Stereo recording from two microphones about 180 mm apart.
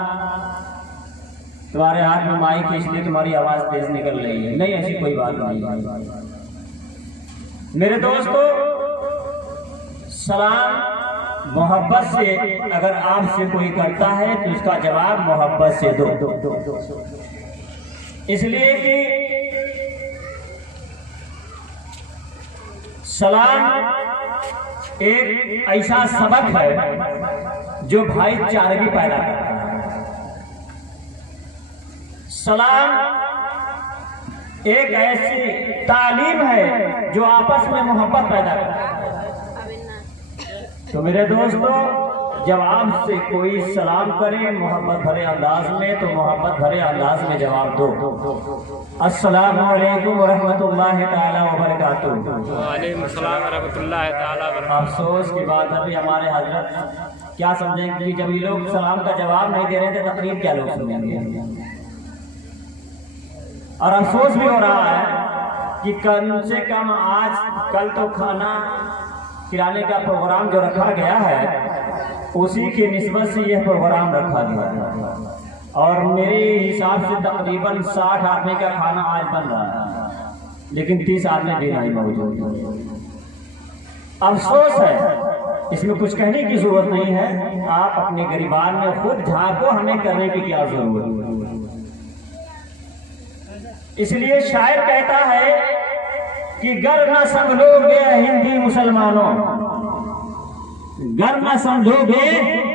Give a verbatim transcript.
तुम्हारे हाथ में माइक है इसलिए तुम्हारी आवाज तेज निकल रही है, नहीं ऐसी कोई बात नहीं। मेरे दोस्तों, सलाम मोहब्बत से अगर आपसे कोई करता है तो उसका जवाब मोहब्बत से दो, दो, दो, दो। इसलिए कि सलाम एक ऐसा सबक है जो भाईचारगी पैदा करता है। सलाम एक ऐसी तालीम है जो आपस में मोहब्बत पैदा करता है। तो मेरे दोस्तों, जब आपसे कोई सलाम करे मोहब्बत भरे अंदाज में तो मोहब्बत भरे अंदाज में जवाब दो। अस्सलामु अलैकुम व रहमतुल्लाहि ताला व बरकातुहू। वालेकुम अस्सलाम व रहमतुल्लाहि ताला व बरकातुहू। अफसोस की बात है हमारे हजरत क्या समझेंगे कि जब ये लोग सलाम का जवाब नहीं दे रहे थे तकरीर क्या लोग सुनेंगे। और अफसोस भी हो रहा है कि कम से कम आज कल तो खाना खिलाने का प्रोग्राम जो रखा गया है उसी की निस्बत से यह प्रोग्राम रखा गया है और मेरे हिसाब से तकरीबन साठ आदमी का खाना आज बन रहा है, लेकिन तीस आदमी भी नहीं मौजूद। अफसोस है, इसमें कुछ कहने की जरूरत नहीं है। आप अपने गरीबान में खुद झांको, हमें करने की क्या जरूरत है। इसलिए शायर कहता है कि गर न समझोगे हिंदी मुसलमानों, गर न समझोगे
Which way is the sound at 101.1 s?
30° right (ahead or behind).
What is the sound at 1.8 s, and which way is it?
A man's voice, 30° right (ahead or behind).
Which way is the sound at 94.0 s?
25° right (ahead or behind).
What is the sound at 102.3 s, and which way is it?
Carnatic music, 35° right (ahead or behind).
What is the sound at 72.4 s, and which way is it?
A man's voice, 25° right (ahead or behind).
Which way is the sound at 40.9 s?
25° right (ahead or behind).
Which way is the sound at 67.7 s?
25° right (ahead or behind).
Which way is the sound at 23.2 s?
35° right (ahead or behind).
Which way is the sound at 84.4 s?
25° right (ahead or behind).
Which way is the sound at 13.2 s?
35° right (ahead or behind).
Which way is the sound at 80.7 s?
30° right (ahead or behind).